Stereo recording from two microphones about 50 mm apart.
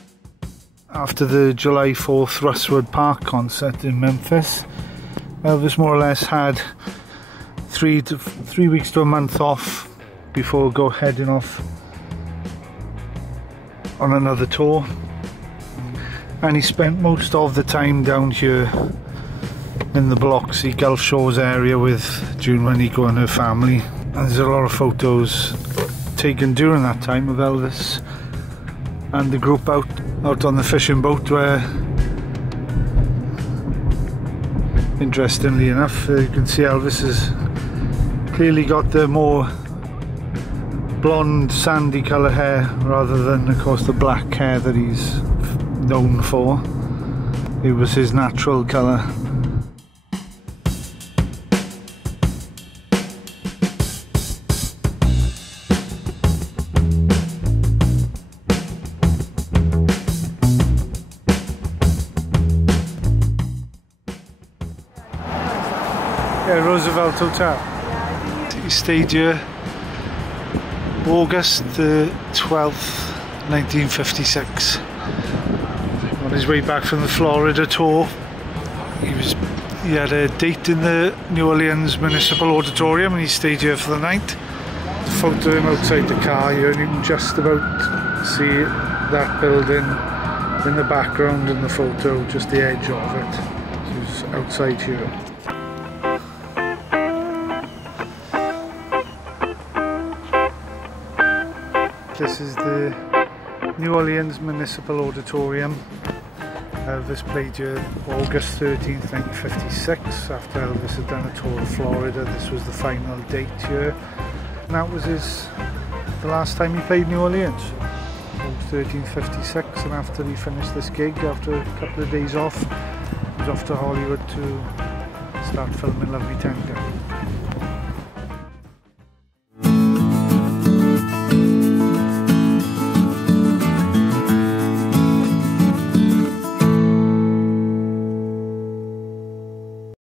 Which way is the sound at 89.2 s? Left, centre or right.
Right.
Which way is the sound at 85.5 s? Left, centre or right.
Right.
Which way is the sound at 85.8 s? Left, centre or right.
Right.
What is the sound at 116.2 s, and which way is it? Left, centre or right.
Speech, right.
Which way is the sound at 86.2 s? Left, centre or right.
Right.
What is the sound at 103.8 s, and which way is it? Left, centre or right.
Speech, right.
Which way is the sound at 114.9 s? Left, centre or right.
Right.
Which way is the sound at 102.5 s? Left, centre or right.
Centre.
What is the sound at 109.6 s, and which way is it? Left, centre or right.
Speech, right.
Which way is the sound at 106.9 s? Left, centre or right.
Centre.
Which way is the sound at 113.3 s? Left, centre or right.
Right.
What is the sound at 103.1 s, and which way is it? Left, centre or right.
Music, centre.